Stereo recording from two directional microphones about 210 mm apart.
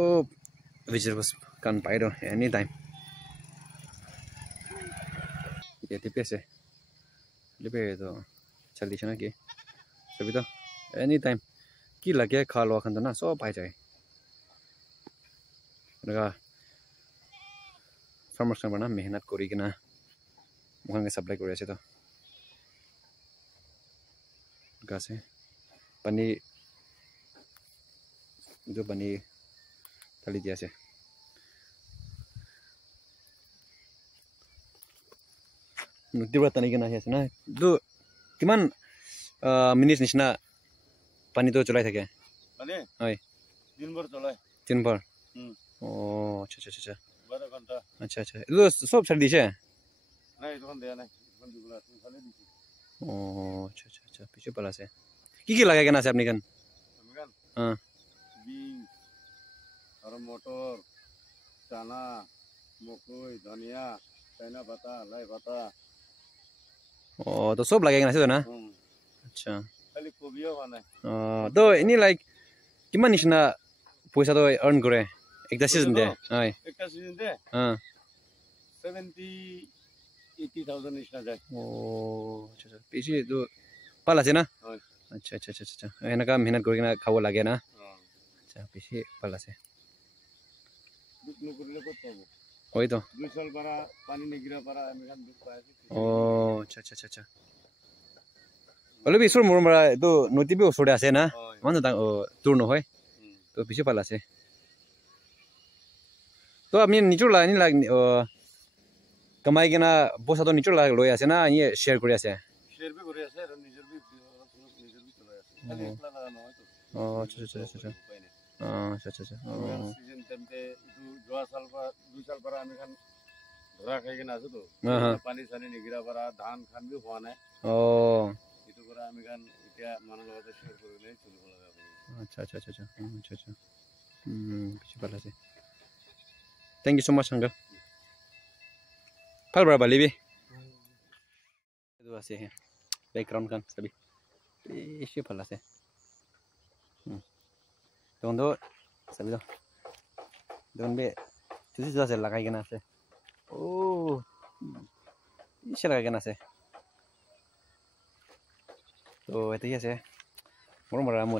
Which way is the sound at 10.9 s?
5° right (ahead or behind).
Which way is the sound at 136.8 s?
Centre (ahead or behind).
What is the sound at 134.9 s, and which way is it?
Speech, 5° right (ahead or behind).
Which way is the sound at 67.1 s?
Centre (ahead or behind).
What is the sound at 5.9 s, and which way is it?
Speech, 5° right (ahead or behind).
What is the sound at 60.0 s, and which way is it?
Cricket, 10° left (ahead or behind).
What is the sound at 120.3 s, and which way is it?
Speech, 5° left (ahead or behind).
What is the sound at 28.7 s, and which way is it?
Speech, 5° right (ahead or behind).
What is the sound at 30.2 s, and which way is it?
Speech, centre (ahead or behind).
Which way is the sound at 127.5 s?
10° right (ahead or behind).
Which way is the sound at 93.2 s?
45° left (ahead or behind).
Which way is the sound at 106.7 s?
5° right (ahead or behind).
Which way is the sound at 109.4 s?
15° right (ahead or behind).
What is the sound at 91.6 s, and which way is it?
Speech, 40° left (ahead or behind).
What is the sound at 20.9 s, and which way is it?
Speech, 5° right (ahead or behind).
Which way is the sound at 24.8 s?
Centre (ahead or behind).